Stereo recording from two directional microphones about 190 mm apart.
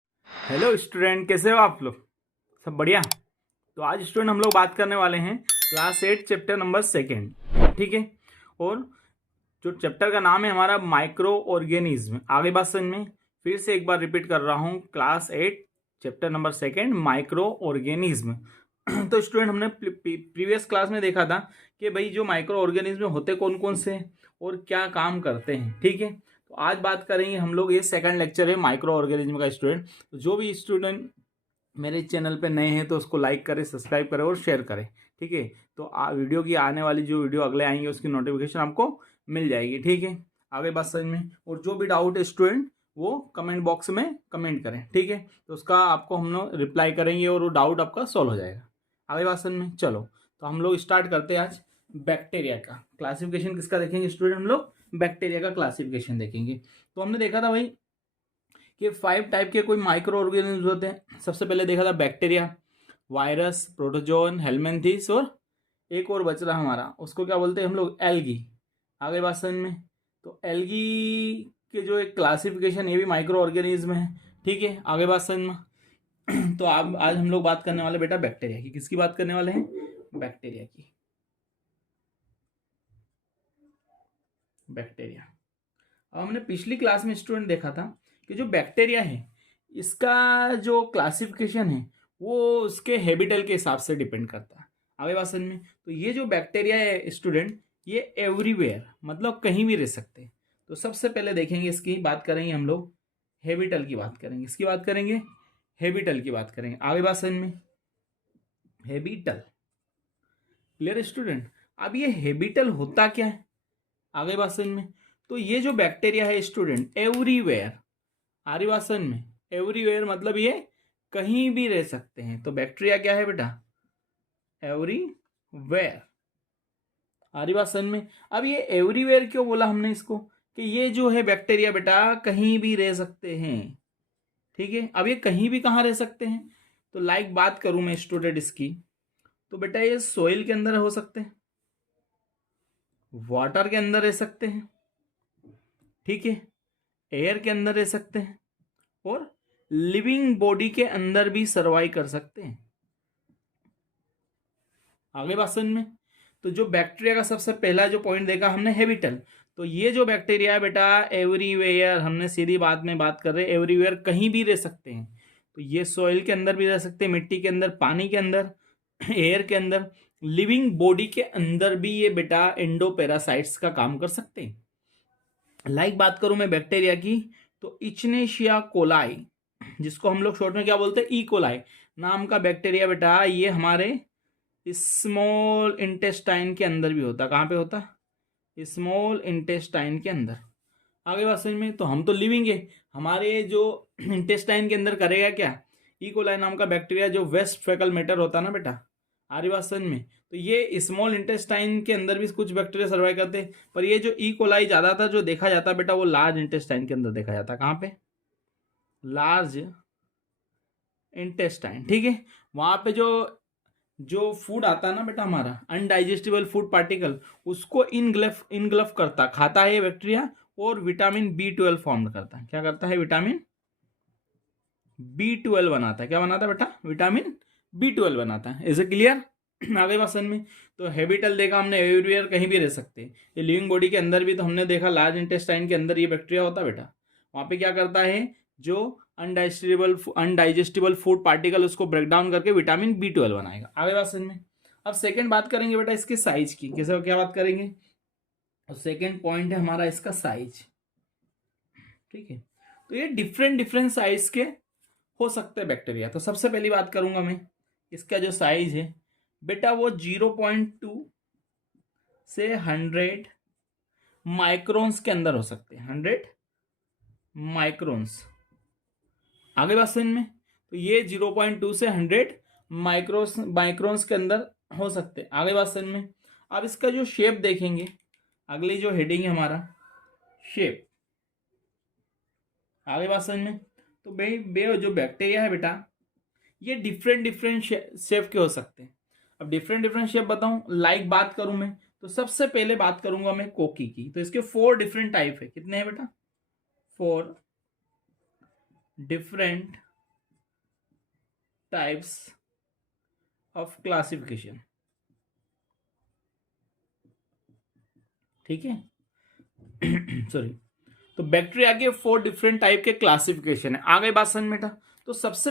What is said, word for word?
Hello student, कैसे हो आप लोग? सब बढ़िया। तो आज स्टूडेंट हम लोग बात करने वाले हैं class eight chapter number second, ठीक है। और जो चैप्टर का नाम है हमारा माइक्रो ऑर्गेनिज्म। आगे बात समझ में, फिर से एक बार रिपीट कर रहा हूँ, class eight chapter number second micro organism. तो स्टूडेंट हमने प्रीवियस क्लास में देखा था कि भाई जो माइक्रो ऑर्गेनिज्म होते कौन कौन से और क्या काम करते हैं, ठीक है। तो आज बात करेंगे हम लोग, ये सेकंड लेक्चर है माइक्रो ऑर्गेनिज्म का स्टूडेंट। तो जो भी स्टूडेंट मेरे चैनल पे नए हैं तो उसको लाइक करें, सब्सक्राइब करें और शेयर करें, ठीक है। तो आ, वीडियो की आने वाली जो वीडियो अगले आएंगे उसकी नोटिफिकेशन आपको मिल जाएगी, ठीक है। आगे बात समझ में, और जो भी डाउट है स्टूडेंट वो कमेंट बॉक्स में कमेंट करें, ठीक है। तो उसका आपको हम लोग रिप्लाई करेंगे और वो डाउट आपका सॉल्व हो जाएगा। आगे बात समझ में, चलो तो हम लोग स्टार्ट करते हैं आज बैक्टीरिया का क्लासिफिकेशन। किसका देखेंगे स्टूडेंट? हम लोग बैक्टीरिया का क्लासिफिकेशन देखेंगे। तो हमने देखा था भाई कि फाइव टाइप के कोई माइक्रो ऑर्गेनिज्म होते हैं। सबसे पहले देखा था बैक्टीरिया, वायरस, प्रोटोजोन, हेलमिंथिस, और एक और बच रहा हमारा, उसको क्या बोलते हैं हम लोग? एल्गी। आगे बात समझ में, तो एल्गी के जो एक क्लासिफिकेशन, ये भी माइक्रो ऑर्गेनिज्म है, ठीक है। आगे बात समझ में, तो आप आज हम लोग बात करने वाले बेटा बैक्टीरिया की। किसकी बात करने वाले हैं? बैक्टीरिया की। बैक्टीरिया, अब हमने पिछली क्लास में स्टूडेंट देखा था कि जो बैक्टीरिया है इसका जो क्लासिफिकेशन है वो उसके हैबिटेट के हिसाब से डिपेंड करता है। आगे बात समझ में, तो ये जो बैक्टीरिया है स्टूडेंट, ये एवरीवेयर, मतलब कहीं भी रह सकते हैं। तो सबसे पहले देखेंगे, इसकी बात करेंगे हम लोग, हैबिटेट की बात करेंगे। इसकी बात करेंगे, हैबिटेट की बात करेंगे। आगे बात समझ में, हैबिटेट, क्लियर स्टूडेंट। अब ये हैबिटेट होता क्या है? आगे बात समझ में, तो ये जो बैक्टीरिया है स्टूडेंट, एवरीवेयर, आगे बात समझ में, एवरीवेयर मतलब ये कहीं भी रह सकते हैं। तो बैक्टीरिया क्या है बेटा? एवरीवेयर। आगे बात समझ में। अब ये एवरीवेयर क्यों बोला हमने इसको? कि ये जो है बैक्टीरिया बेटा कहीं भी रह सकते हैं, ठीक है। अब ये कहीं भी कहाँ रह सकते हैं? तो लाइक बात करूं मैं स्टूडेंट इसकी, तो बेटा ये सोइल के अंदर हो सकते हैं, वाटर के अंदर रह सकते हैं, ठीक है, एयर के अंदर रह सकते हैं, और लिविंग बॉडी के अंदर भी सर्वाइव कर सकते हैं। आगे बात समझ में, तो जो बैक्टीरिया का सबसे पहला जो पॉइंट देखा हमने, हैबिटेट। तो ये जो बैक्टीरिया है बेटा एवरीवेयर, हमने सीधी बात में बात कर रहे हैं, एवरीवेयर कहीं भी रह सकते हैं। तो ये सॉइल के अंदर भी रह सकते हैं, मिट्टी के अंदर, पानी के अंदर, एयर के अंदर, लिविंग बॉडी के अंदर भी ये बेटा एंडोपैरासाइट्स का काम कर सकते हैं। लाइक बात करूं मैं बैक्टीरिया की तो इचनेशिया कोलाई, जिसको हम लोग शॉर्ट में क्या बोलते हैं, ई कोलाई नाम का बैक्टीरिया बेटा, ये हमारे स्मॉल इंटेस्टाइन के अंदर भी होता है। कहाँ पे होता है, स्मॉल इंटेस्टाइन के अंदर। आगे बात समझ में, तो हम तो लिविंग है, हमारे जो इंटेस्टाइन के अंदर करेगा क्या, ई कोलाई नाम का बैक्टीरिया जो वेस्ट फेकल मैटर होता है ना बेटा, आगे बात समझ में, तो ये स्मॉल इंटेस्टाइन के अंदर भी कुछ बैक्टीरिया सर्वाइव करते हैं, पर ये जो ई कोलाई ज़्यादातर जो देखा जाता है बेटा वो लार्ज इंटेस्टाइन के अंदर देखा जाता है। कहाँ पे, लार्ज इंटेस्टाइन, ठीक है। वहाँ पे जो जो फूड आता है ना बेटा हमारा अनडाइजेस्टिबल फूड पार्टिकल, उसको इनग्लफ इनग्लफ करता खाता है ये बैक्टीरिया, और विटामिन बी ट्वेल्व फॉर्म करता है। क्या करता है, विटामिन बी ट्वेल्व बनाता है। क्या बनाता है बेटा, विटामिन बी ट्वेल्व बनाता है। इज ए क्लियर, आगे क्वेश्चन में, तो हैबिटल देखा हमने, एवरीवेयर कहीं भी रह सकते हैं, ये लिविंग बॉडी के अंदर भी तो हमने देखा लार्ज इंटेस्टाइन के अंदर ये बैक्टीरिया होता है बेटा। वहाँ पे क्या करता है, जो अनडाइजेस्टिबल अनडाइजेस्टिबल फूड पार्टिकल उसको ब्रेक डाउन करके विटामिन बी ट्वेल्व बनाएगा। आगे बात समझ में। अब सेकंड बात करेंगे बेटा इसके साइज की, कैसे क्या बात करेंगे, और सेकंड पॉइंट है हमारा इसका साइज, ठीक है। तो ये डिफरेंट डिफरेंट साइज के हो सकते हैं बैक्टीरिया। तो सबसे पहली बात करूंगा मैं, इसका जो साइज है बेटा वो जीरो पॉइंट टू से हंड्रेड माइक्रोन्स के अंदर हो सकते हैं, हंड्रेड माइक्रोन्स। आगे बात समझ में, तो ये जीरो पॉइंट टू से हंड्रेड माइक्रोस माइक्रोन्स के अंदर हो सकते हैं। आगे बात समझ में। अब इसका जो शेप देखेंगे, अगली जो हेडिंग है हमारा शेप, आगे बात समझ में, तो भाई बे जो बैक्टीरिया है बेटा ये डिफरेंट डिफरेंट शेप के हो सकते हैं। अब डिफरेंट डिफरेंट शेप बताऊं, लाइक बात करूं मैं, तो सबसे पहले बात करूंगा मैं कोकी की। तो इसके फोर डिफरेंट टाइप है, कितने हैं बेटा, four different types of classification, ठीक है। सॉरी, तो बैक्टीरिया के फोर डिफरेंट टाइप के क्लासिफिकेशन है। आगे बात समझ में बेटा, तो सबसे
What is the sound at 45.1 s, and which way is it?
Speech, 15° left (ahead or behind).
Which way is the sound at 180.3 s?
45° left (ahead or behind).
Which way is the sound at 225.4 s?
40° left (ahead or behind).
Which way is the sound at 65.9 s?
20° left (ahead or behind).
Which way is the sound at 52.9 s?
5° left (ahead or behind).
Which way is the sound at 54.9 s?
Centre (ahead or behind).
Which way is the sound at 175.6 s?
45° left (ahead or behind).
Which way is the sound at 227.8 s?
25° left (ahead or behind).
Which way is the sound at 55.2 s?
20° left (ahead or behind).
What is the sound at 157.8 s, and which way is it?
Speech, 45° left (ahead or behind).